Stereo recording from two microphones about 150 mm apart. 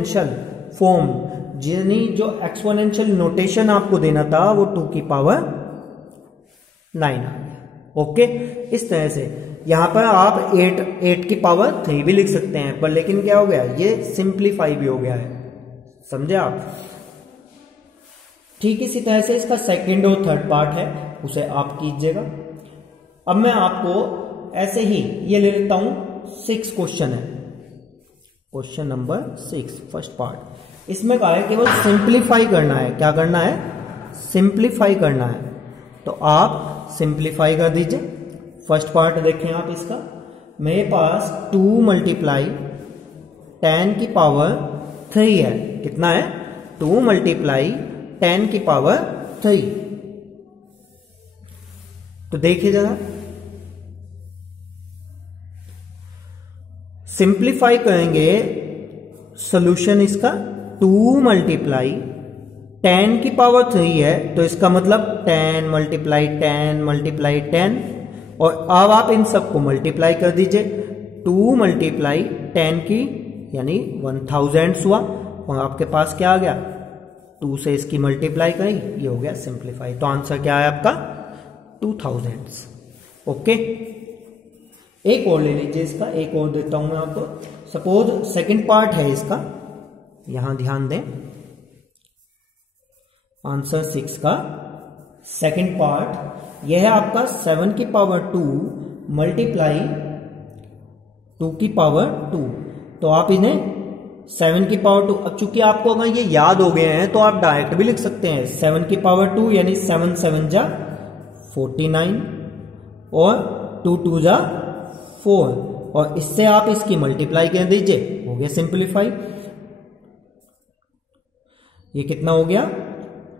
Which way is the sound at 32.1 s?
25° right (ahead or behind).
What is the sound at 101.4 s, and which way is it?
Speech, 35° right (ahead or behind).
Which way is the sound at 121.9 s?
35° right (ahead or behind).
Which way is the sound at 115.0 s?
35° right (ahead or behind).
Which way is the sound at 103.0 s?
40° right (ahead or behind).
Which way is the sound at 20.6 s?
35° right (ahead or behind).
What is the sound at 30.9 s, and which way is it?
Speech, 45° right (ahead or behind).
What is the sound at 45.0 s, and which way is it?
A man's voice, 15° right (ahead or behind).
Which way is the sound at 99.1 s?
50° right (ahead or behind).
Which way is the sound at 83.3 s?
15° right (ahead or behind).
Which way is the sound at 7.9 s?
15° right (ahead or behind).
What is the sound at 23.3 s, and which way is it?
A man's voice, 40° right (ahead or behind).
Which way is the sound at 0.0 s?
20° right (ahead or behind).